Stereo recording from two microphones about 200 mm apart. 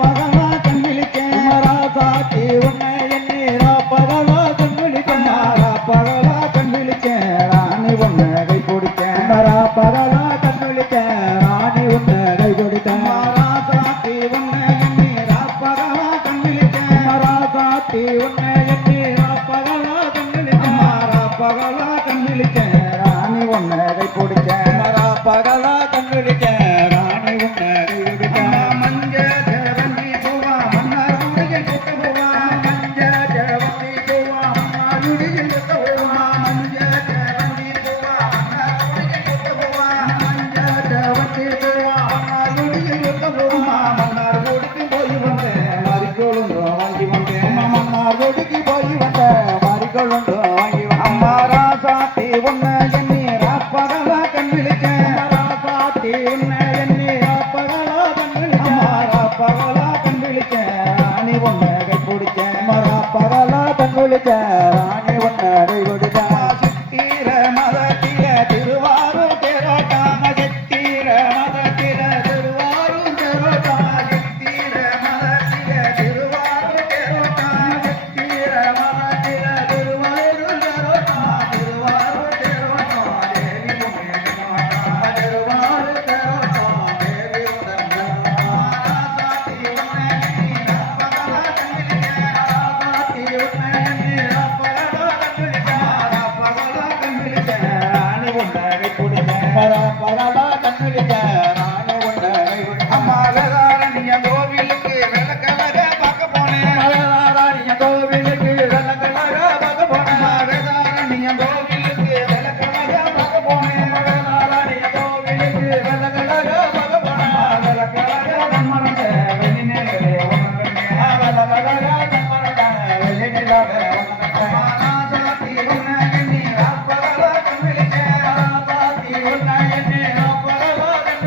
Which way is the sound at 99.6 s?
30° right (ahead or behind).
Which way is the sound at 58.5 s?
20° left (ahead or behind).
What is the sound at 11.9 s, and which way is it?
Music, 20° left (ahead or behind).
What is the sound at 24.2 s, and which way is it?
Music, 20° right (ahead or behind).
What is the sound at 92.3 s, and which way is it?
Music, 55° right (ahead or behind).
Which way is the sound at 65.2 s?
15° right (ahead or behind).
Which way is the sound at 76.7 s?
50° right (ahead or behind).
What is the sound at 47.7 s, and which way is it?
Music, 20° right (ahead or behind).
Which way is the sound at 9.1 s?
15° left (ahead or behind).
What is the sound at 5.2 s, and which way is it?
Music, 30° left (ahead or behind).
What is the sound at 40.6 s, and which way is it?
Music, 55° right (ahead or behind).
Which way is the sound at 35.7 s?
55° right (ahead or behind).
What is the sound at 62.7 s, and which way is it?
Music, 15° left (ahead or behind).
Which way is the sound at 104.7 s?
50° right (ahead or behind).